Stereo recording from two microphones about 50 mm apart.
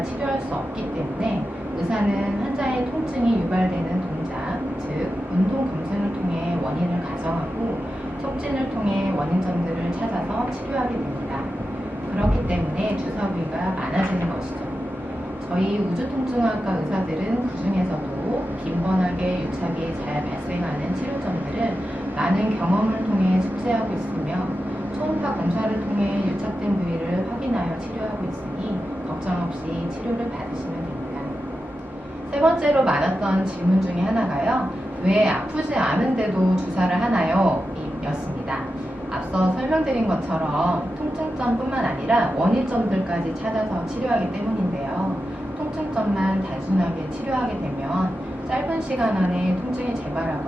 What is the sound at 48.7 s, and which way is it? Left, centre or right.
A woman's voice, right.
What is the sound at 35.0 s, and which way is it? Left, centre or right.
A woman's voice, centre.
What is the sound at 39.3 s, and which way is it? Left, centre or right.
A woman's voice, right.